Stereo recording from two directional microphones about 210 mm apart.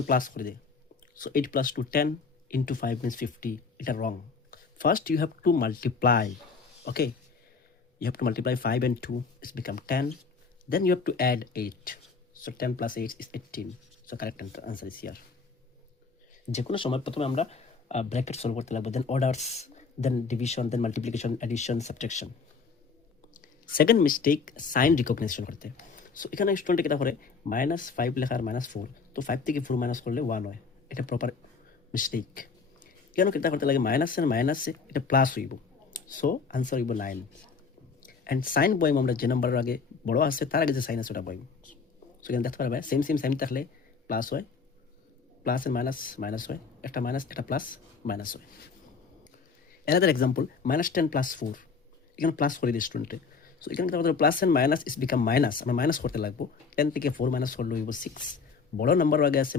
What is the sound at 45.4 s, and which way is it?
Speech, 40° left (ahead or behind).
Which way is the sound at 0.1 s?
40° left (ahead or behind).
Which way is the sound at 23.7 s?
45° left (ahead or behind).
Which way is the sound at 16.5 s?
30° left (ahead or behind).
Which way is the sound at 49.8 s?
45° left (ahead or behind).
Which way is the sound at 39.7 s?
45° left (ahead or behind).